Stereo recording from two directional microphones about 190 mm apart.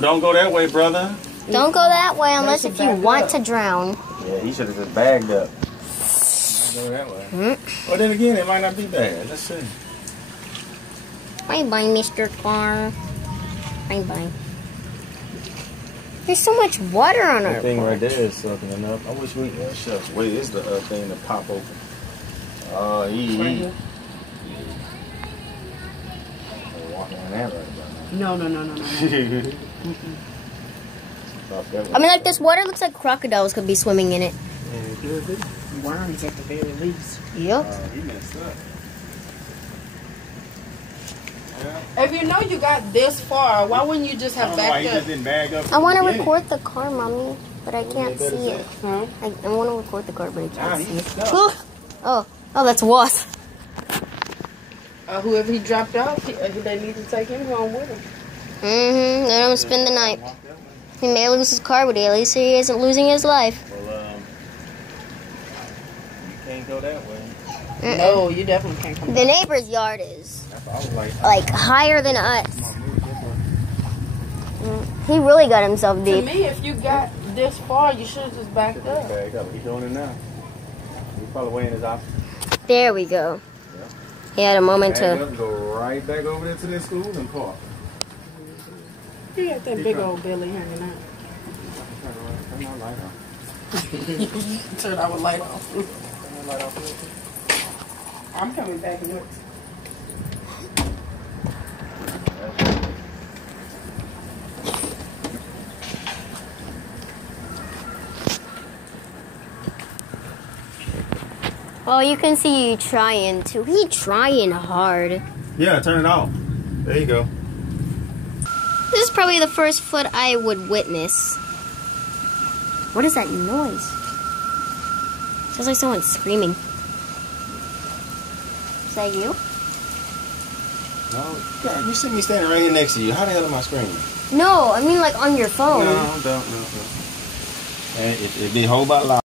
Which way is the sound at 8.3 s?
30° left (ahead or behind).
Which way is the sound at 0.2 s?
20° left (ahead or behind).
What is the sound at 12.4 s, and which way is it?
A man's voice, 25° left (ahead or behind).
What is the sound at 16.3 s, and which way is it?
A woman's voice, 15° left (ahead or behind).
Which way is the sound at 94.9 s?
35° left (ahead or behind).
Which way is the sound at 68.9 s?
15° right (ahead or behind).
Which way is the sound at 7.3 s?
15° left (ahead or behind).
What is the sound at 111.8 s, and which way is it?
Speech, 20° left (ahead or behind).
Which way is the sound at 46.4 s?
20° left (ahead or behind).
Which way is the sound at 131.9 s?
35° left (ahead or behind).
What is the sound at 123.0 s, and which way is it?
Speech, 15° left (ahead or behind).